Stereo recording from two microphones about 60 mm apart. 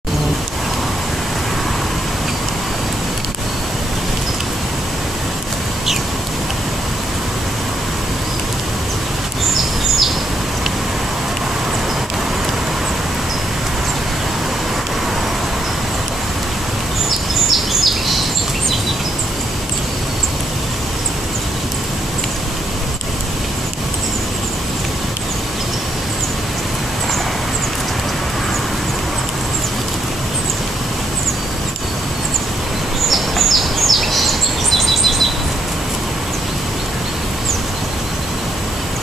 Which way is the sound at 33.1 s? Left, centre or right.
Centre.